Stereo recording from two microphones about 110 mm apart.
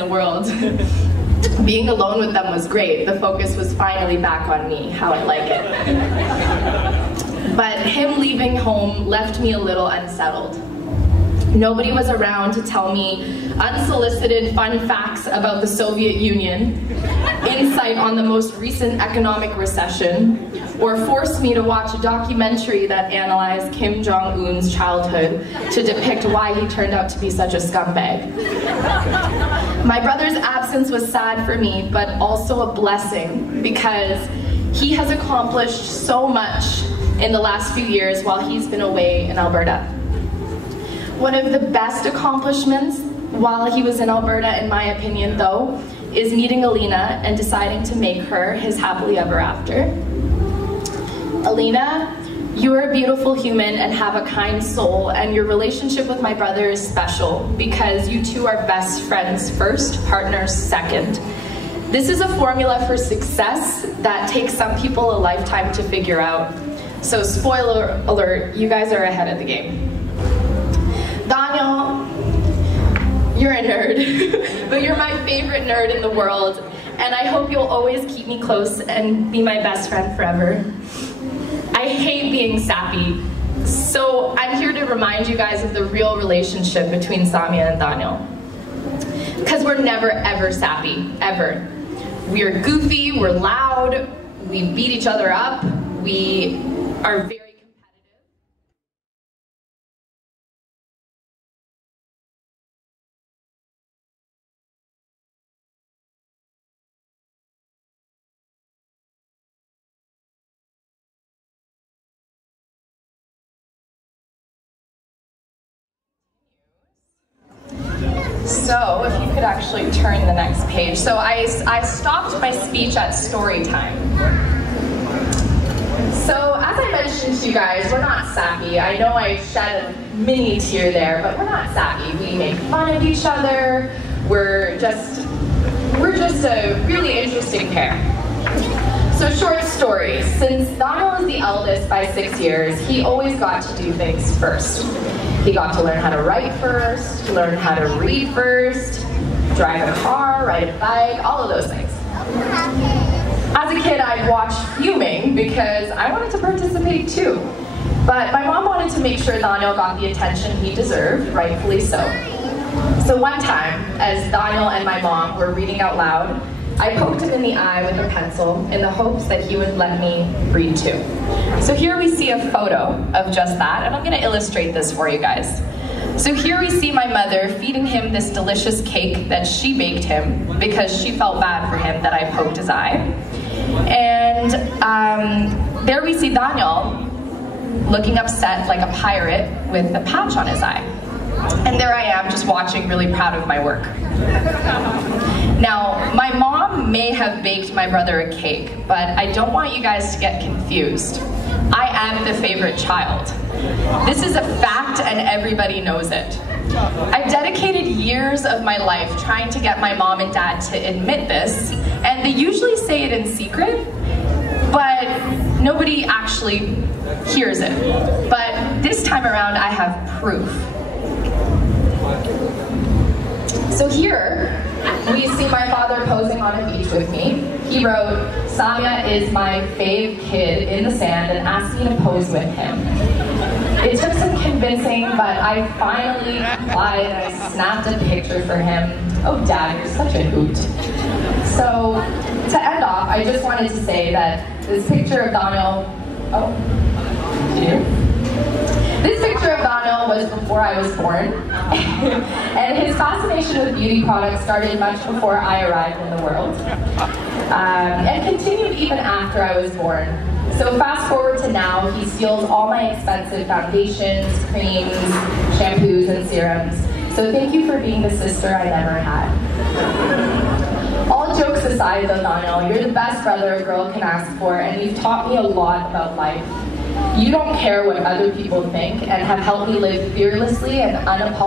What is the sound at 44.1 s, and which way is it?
A woman's voice, 30° right (ahead or behind).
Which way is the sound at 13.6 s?
30° right (ahead or behind).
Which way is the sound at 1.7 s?
30° right (ahead or behind).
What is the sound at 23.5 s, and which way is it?
A woman's voice, 30° right (ahead or behind).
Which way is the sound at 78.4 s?
30° right (ahead or behind).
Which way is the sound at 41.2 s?
30° right (ahead or behind).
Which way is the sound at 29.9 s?
30° right (ahead or behind).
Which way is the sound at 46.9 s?
30° right (ahead or behind).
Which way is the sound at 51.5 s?
30° right (ahead or behind).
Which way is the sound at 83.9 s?
30° right (ahead or behind).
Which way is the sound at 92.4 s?
30° right (ahead or behind).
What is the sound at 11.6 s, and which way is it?
A woman's voice, 30° right (ahead or behind).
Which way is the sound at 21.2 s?
30° right (ahead or behind).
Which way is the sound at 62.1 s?
30° right (ahead or behind).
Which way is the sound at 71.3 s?
30° right (ahead or behind).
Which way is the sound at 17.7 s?
30° right (ahead or behind).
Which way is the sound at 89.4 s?
30° right (ahead or behind).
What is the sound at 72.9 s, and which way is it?
Chuckle, 30° right (ahead or behind).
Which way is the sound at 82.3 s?
30° right (ahead or behind).